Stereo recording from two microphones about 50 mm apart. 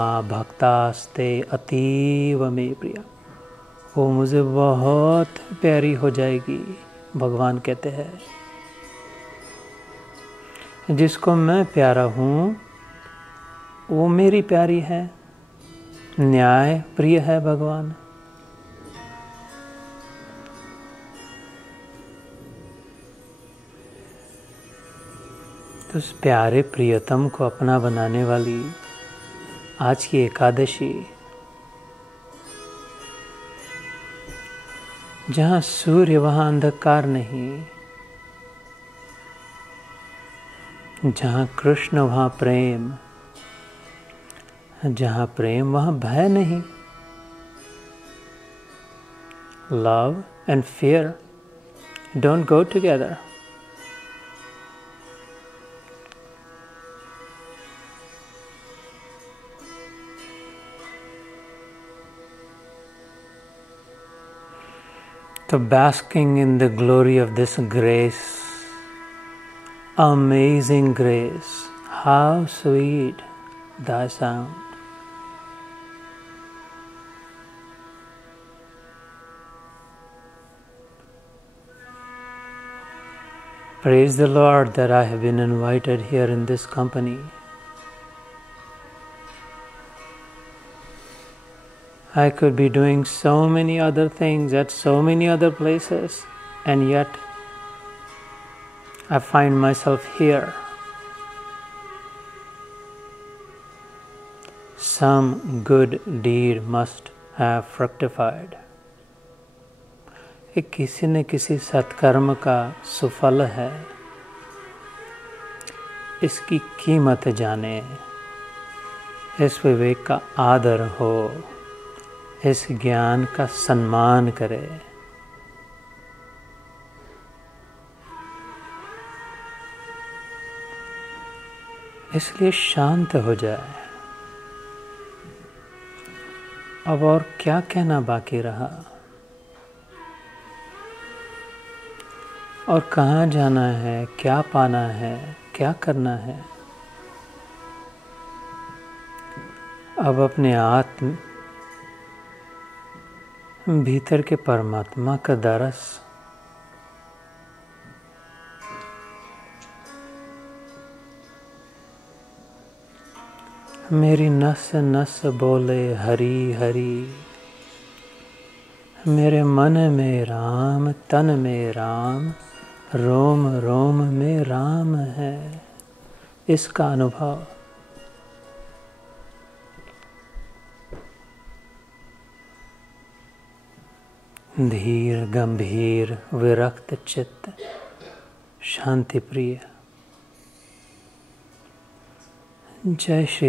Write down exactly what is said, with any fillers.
भक्तास्ते अतीव में प्रिया, वो मुझे बहुत प्यारी हो जाएगी। भगवान कहते हैं जिसको मैं प्यारा हूँ वो मेरी प्यारी है, न्याय प्रिय है भगवान। तो उस प्यारे प्रियतम को अपना बनाने वाली आज की एकादशी, जहाँ सूर्य वहाँ अंधकार नहीं, जहाँ कृष्ण वहाँ प्रेम, जहाँ प्रेम वहाँ भय नहीं। Love and fear don't go together. So basking in the glory of this grace, amazing grace, how sweet thy sound. Praise the Lord that I have been invited here in this company. I could be doing so many other things at so many other places, and yet I find myself here. Some good deed must have fructified. ये किसी न किसी सत्कर्म का सुफल है, इसकी कीमत जाने, इस विवेक का आदर हो, इस ज्ञान का सम्मान करे। इसलिए शांत हो जाए। अब और क्या कहना बाकी रहा, और कहाँ जाना है, क्या पाना है, क्या करना है। अब अपने आत्म भीतर के परमात्मा का दरस, मेरी नस नस बोले हरि हरि, मेरे मन में राम, तन में राम, रोम रोम में राम है। इसका अनुभव धीर गंभीर विरक्त चित्त, शांति प्रिय। जय श्री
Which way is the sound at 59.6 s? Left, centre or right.
Right.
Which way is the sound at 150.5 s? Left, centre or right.
Right.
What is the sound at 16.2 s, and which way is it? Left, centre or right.
Mantra, right.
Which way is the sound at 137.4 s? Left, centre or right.
Right.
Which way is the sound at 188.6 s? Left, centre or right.
Right.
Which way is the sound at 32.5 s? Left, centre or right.
Right.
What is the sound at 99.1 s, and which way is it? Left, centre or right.
Speech, right.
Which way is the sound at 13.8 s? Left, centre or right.
Centre.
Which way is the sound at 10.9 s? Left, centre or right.
Centre.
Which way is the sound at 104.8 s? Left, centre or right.
Right.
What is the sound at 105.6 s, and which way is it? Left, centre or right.
Speech, centre.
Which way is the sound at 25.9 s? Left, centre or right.
Right.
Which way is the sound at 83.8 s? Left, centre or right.
Centre.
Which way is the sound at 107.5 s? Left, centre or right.
Right.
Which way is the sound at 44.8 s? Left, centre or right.
Right.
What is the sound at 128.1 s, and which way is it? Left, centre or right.
Music, centre.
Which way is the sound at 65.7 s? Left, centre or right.
Right.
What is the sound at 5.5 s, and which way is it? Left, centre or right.
Speech, right.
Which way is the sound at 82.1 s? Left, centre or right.
Centre.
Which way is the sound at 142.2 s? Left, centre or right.
Centre.